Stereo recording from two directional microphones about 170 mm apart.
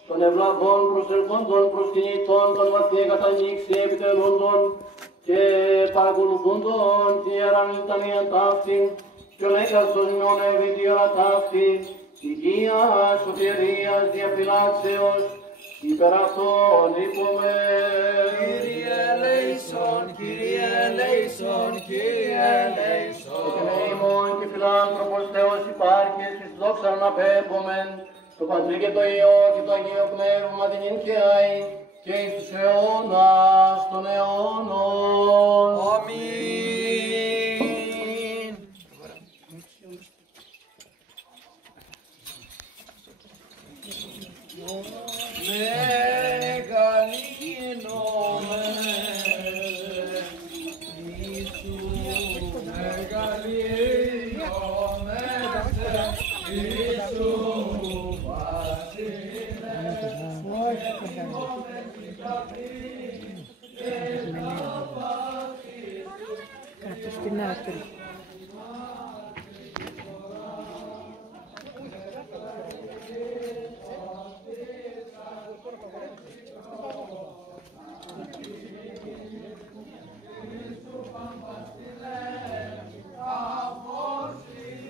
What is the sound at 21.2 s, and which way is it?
Music, 50° left (ahead or behind).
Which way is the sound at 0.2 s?
35° left (ahead or behind).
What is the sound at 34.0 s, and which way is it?
A man's voice, 15° right (ahead or behind).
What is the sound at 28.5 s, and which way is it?
A man's voice, 10° right (ahead or behind).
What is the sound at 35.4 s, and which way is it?
Music, 5° right (ahead or behind).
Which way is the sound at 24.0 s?
20° left (ahead or behind).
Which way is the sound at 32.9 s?
10° right (ahead or behind).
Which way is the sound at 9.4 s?
45° left (ahead or behind).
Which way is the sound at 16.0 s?
45° left (ahead or behind).